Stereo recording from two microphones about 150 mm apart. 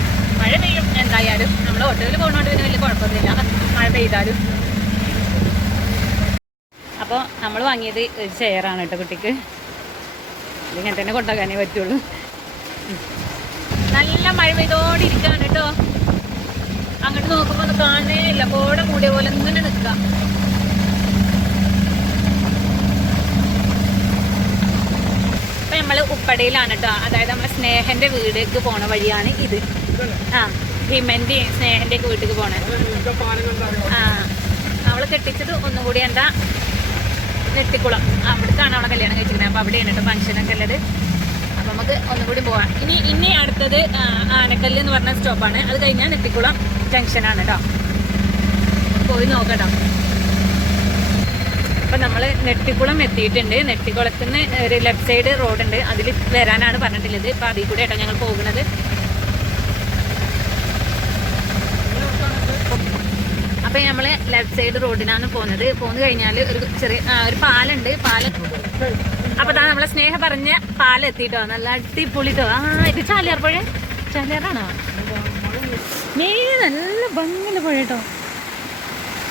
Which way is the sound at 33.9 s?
15° right (ahead or behind).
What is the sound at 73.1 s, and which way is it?
Speech, centre (ahead or behind).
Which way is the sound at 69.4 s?
15° right (ahead or behind).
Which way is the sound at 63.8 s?
15° right (ahead or behind).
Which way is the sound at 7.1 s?
5° right (ahead or behind).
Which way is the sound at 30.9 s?
10° right (ahead or behind).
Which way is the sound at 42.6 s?
30° right (ahead or behind).